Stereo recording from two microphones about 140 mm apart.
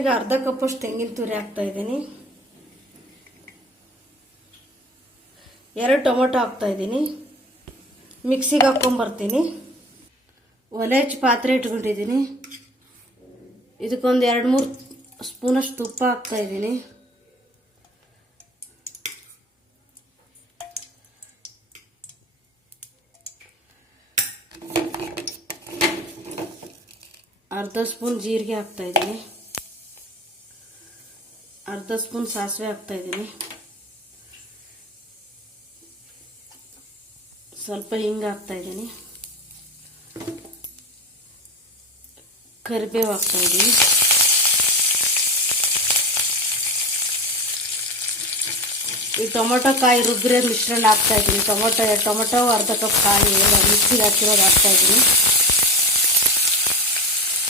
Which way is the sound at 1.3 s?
10° right (ahead or behind).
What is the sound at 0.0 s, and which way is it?
A woman's voice, 10° right (ahead or behind).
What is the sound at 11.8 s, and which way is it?
A woman's voice, 20° right (ahead or behind).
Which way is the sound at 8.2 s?
10° right (ahead or behind).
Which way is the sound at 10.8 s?
10° right (ahead or behind).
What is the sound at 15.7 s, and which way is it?
A woman's voice, 15° right (ahead or behind).